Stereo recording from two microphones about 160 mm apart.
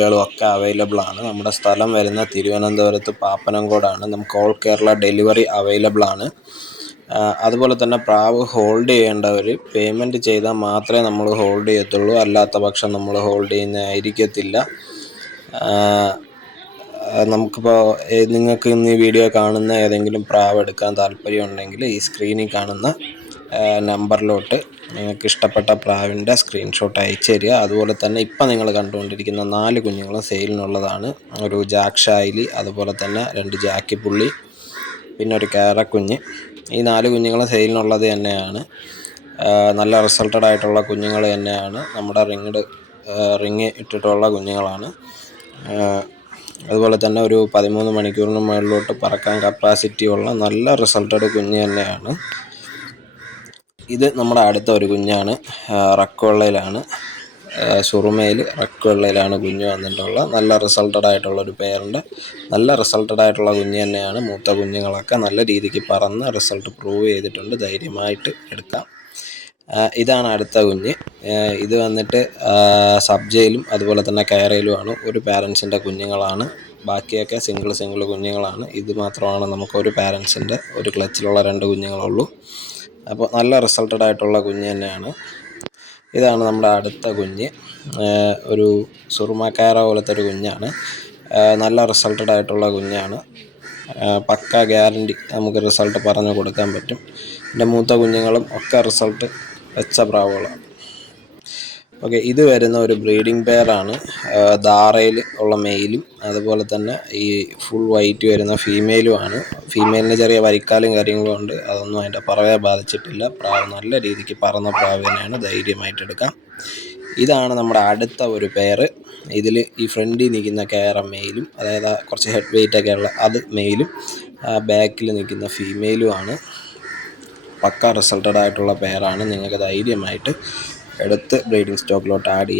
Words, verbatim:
ഒക്കെ അവൈലബിൾ ആണ്. നമ്മുടെ സ്ഥലം വരുന്ന തിരുവനന്തപുരത്ത് പാപ്പനംകോടാണ്. നമുക്ക് ഓൾ കേരള ഡെലിവറി അവൈലബിൾ ആണ്. അതുപോലെ തന്നെ പ്രാവ് ഹോൾഡ് ചെയ്യേണ്ടവർ പേയ്മെൻറ്റ് ചെയ്താൽ മാത്രമേ നമ്മൾ ഹോൾഡ് ചെയ്യത്തുള്ളൂ, അല്ലാത്ത പക്ഷം നമ്മൾ ഹോൾഡ് ചെയ്യുന്നതായിരിക്കത്തില്ല. നമുക്കിപ്പോൾ നിങ്ങൾക്ക് ഇന്ന് ഈ വീഡിയോ കാണുന്ന ഏതെങ്കിലും പ്രാവ് എടുക്കാൻ താല്പര്യമുണ്ടെങ്കിൽ ഈ സ്ക്രീനിൽ കാണുന്ന നമ്പറിലോട്ട് നിങ്ങൾക്ക് ഇഷ്ടപ്പെട്ട പ്രാവിൻ്റെ സ്ക്രീൻഷോട്ട് അയച്ചു തരിക. അതുപോലെ തന്നെ ഇപ്പം നിങ്ങൾ കണ്ടുകൊണ്ടിരിക്കുന്ന നാല് കുഞ്ഞുങ്ങളും സെയിലിനുള്ളതാണ്. ഒരു ജാക്ക് ഷായിലി, അതുപോലെ തന്നെ രണ്ട് ജാക്കി പുള്ളി, പിന്നെ ഒരു കാരക്കുഞ്ഞ്. ഈ നാല് കുഞ്ഞുങ്ങളും സെയിലിനുള്ളത് തന്നെയാണ്. നല്ല റിസൾട്ടഡ് ആയിട്ടുള്ള കുഞ്ഞുങ്ങൾ തന്നെയാണ്. നമ്മുടെ റിങ്ഡ് റിങ് ഇട്ടിട്ടുള്ള കുഞ്ഞുങ്ങളാണ്. അതുപോലെ തന്നെ ഒരു പതിമൂന്ന് മണിക്കൂറിന് മുകളിലോട്ട് പറക്കാൻ കപ്പാസിറ്റി ഉള്ള നല്ല റിസൾട്ടഡ് കുഞ്ഞ് തന്നെയാണ്. ഇത് നമ്മുടെ അടുത്ത ഒരു കുഞ്ഞാണ്. റക്കോള്ളയിലാണ്, സുറുമയിൽ റക്കോള്ളയിലാണ് കുഞ്ഞ് വന്നിട്ടുള്ള നല്ല റിസൾട്ടഡ് ആയിട്ടുള്ള ഒരു പേരുണ്ട്. നല്ല റിസൾട്ടഡ് ആയിട്ടുള്ള കുഞ്ഞ് തന്നെയാണ്. മൂത്ത കുഞ്ഞുങ്ങളൊക്കെ നല്ല രീതിക്ക് പറന്ന് റിസൾട്ട് പ്രൂവ് ചെയ്തിട്ടുണ്ട്. ധൈര്യമായിട്ട് എടുക്കാം. ഇതാണ് അടുത്ത കുഞ്ഞ്. ഇത് വന്നിട്ട് സബ്ജയിലും അതുപോലെ തന്നെ കയറയിലുമാണ്. ഒരു പാരൻസിൻ്റെ കുഞ്ഞുങ്ങളാണ്. ബാക്കിയൊക്കെ സിംഗിൾ സിംഗിൾ കുഞ്ഞുങ്ങളാണ്. ഇത് മാത്രമാണ് നമുക്ക് ഒരു പാരൻസിൻ്റെ ഒരു ക്ലച്ചിലുള്ള രണ്ട് കുഞ്ഞുങ്ങളുള്ളൂ. അപ്പോൾ നല്ല റിസൾട്ടഡ് ആയിട്ടുള്ള കുഞ്ഞ് തന്നെയാണ്. ഇതാണ് നമ്മുടെ അടുത്ത കുഞ്ഞ്. ഒരു സുറുമക്കാര പോലത്തെ ഒരു കുഞ്ഞാണ്. നല്ല റിസൾട്ടഡ് ആയിട്ടുള്ള കുഞ്ഞാണ്. പക്ക ഗ്യാരണ്ടി നമുക്ക് റിസൾട്ട് പറഞ്ഞു കൊടുക്കാൻ പറ്റും. എൻ്റെ മൂത്ത കുഞ്ഞുങ്ങളും ഒക്കെ റിസൾട്ട് വെച്ച പ്രാവുകളാണ്. ഓക്കെ, ഇത് വരുന്ന ഒരു ബ്രീഡിംഗ് പെയറാണ്. ധാറയിൽ ഉള്ള മെയിലും അതുപോലെ തന്നെ ഈ ഫുൾ വൈറ്റ് വരുന്ന ഫീമെയിലുമാണ്. ഫീമെയിലിന് ചെറിയ വരിക്കാലും കാര്യങ്ങളും ഉണ്ട്. അതൊന്നും അതിൻ്റെ പറവയെ ബാധിച്ചിട്ടില്ല. പ്രാവ് നല്ല രീതിക്ക് പറന്ന പ്രാവ് തന്നെയാണ്. ധൈര്യമായിട്ട് എടുക്കാം. ഇതാണ് നമ്മുടെ അടുത്ത ഒരു പെയർ. ഇതിൽ ഈ ഫ്രണ്ടിൽ നിൽക്കുന്ന കയറ മെയിലും, അതായത് കുറച്ച് ഹെഡ് വെയിറ്റൊക്കെ ഉള്ള അത് മെയിലും, ബാക്കിൽ നിൽക്കുന്ന ഫീമെയിലുമാണ്. പക്ക റിസൾട്ടഡ് ആയിട്ടുള്ള പെയറാണ്. നിങ്ങൾക്ക് ധൈര്യമായിട്ട് എടുത്ത് ബ്രീഡിംഗ് സ്റ്റോക്കിലോട്ട് ആഡ് ചെയ്യാം.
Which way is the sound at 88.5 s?
40° left (ahead or behind).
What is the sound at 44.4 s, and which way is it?
Speech, 40° left (ahead or behind).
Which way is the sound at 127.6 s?
45° left (ahead or behind).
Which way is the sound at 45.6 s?
50° left (ahead or behind).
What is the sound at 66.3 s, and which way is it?
Speech, 50° left (ahead or behind).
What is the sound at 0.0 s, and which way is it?
Speech, 35° left (ahead or behind).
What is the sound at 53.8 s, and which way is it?
Speech, 40° left (ahead or behind).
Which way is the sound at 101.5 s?
40° left (ahead or behind).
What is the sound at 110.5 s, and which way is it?
Speech, 45° left (ahead or behind).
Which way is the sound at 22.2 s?
45° left (ahead or behind).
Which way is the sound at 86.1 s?
40° left (ahead or behind).